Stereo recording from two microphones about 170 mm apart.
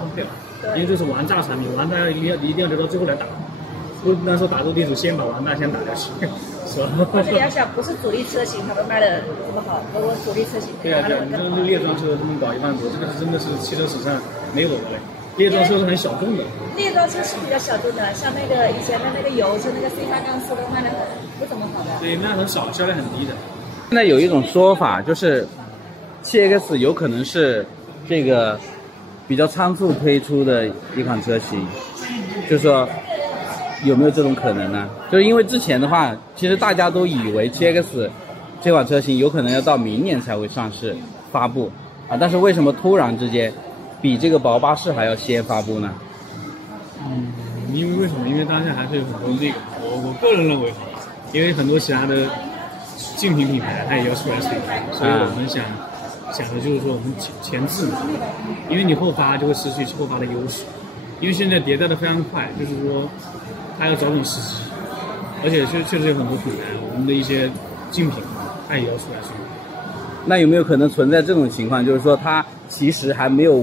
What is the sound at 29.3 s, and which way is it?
Speech, 15° left (ahead or behind).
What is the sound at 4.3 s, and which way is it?
Speech, 60° left (ahead or behind).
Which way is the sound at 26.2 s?
15° left (ahead or behind).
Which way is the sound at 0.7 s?
60° left (ahead or behind).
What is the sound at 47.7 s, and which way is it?
Speech, 65° left (ahead or behind).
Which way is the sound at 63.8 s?
65° left (ahead or behind).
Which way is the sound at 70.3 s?
10° left (ahead or behind).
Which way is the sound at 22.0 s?
65° left (ahead or behind).